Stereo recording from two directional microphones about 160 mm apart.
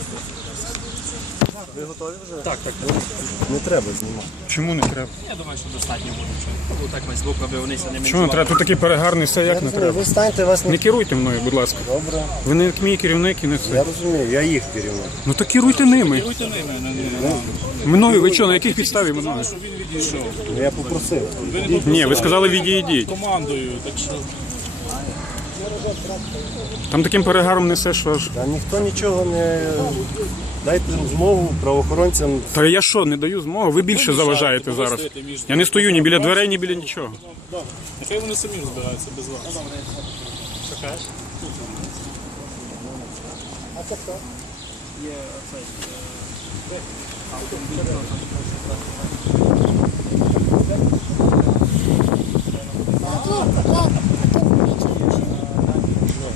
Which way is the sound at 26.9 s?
10° left (ahead or behind).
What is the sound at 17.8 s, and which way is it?
Speech, 25° left (ahead or behind).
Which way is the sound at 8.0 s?
20° left (ahead or behind).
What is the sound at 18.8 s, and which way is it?
Speech, 20° left (ahead or behind).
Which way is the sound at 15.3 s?
15° left (ahead or behind).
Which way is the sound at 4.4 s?
15° left (ahead or behind).